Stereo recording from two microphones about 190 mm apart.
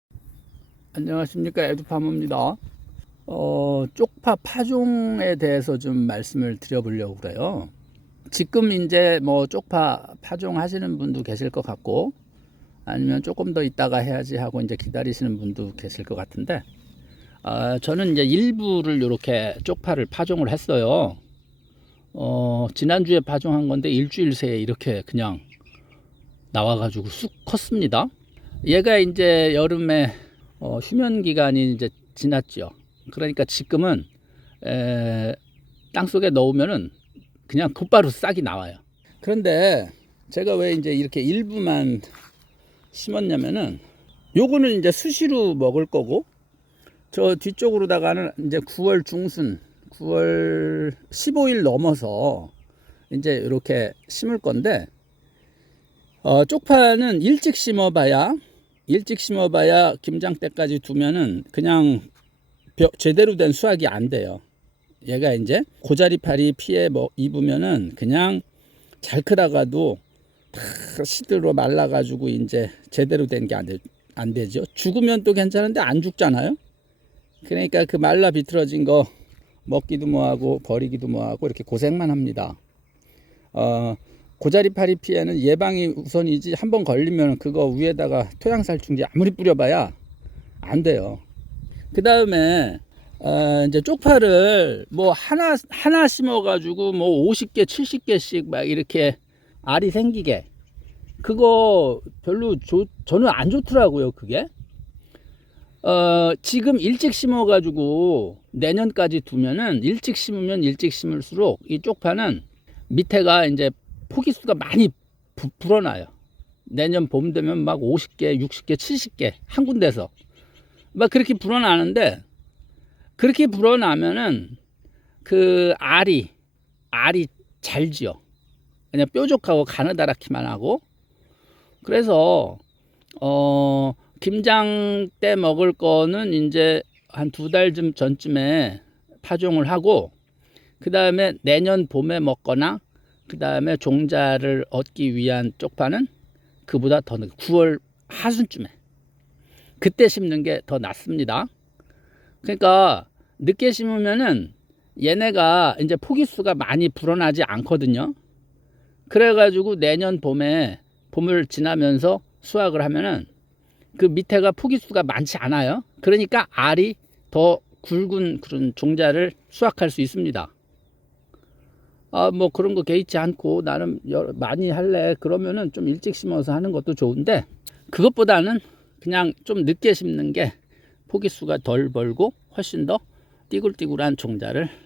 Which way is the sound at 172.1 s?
Centre (ahead or behind).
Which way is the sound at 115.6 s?
5° left (ahead or behind).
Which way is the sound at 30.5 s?
15° left (ahead or behind).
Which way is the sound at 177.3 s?
5° left (ahead or behind).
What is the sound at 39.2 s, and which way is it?
Speech, 25° right (ahead or behind).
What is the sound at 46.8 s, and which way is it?
Speech, 10° right (ahead or behind).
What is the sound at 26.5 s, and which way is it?
Speech, centre (ahead or behind).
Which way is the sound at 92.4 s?
30° right (ahead or behind).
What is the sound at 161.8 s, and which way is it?
Speech, 5° left (ahead or behind).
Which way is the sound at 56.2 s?
25° right (ahead or behind).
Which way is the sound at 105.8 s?
5° left (ahead or behind).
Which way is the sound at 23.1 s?
5° left (ahead or behind).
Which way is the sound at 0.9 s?
10° right (ahead or behind).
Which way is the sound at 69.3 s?
30° right (ahead or behind).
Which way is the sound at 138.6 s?
Centre (ahead or behind).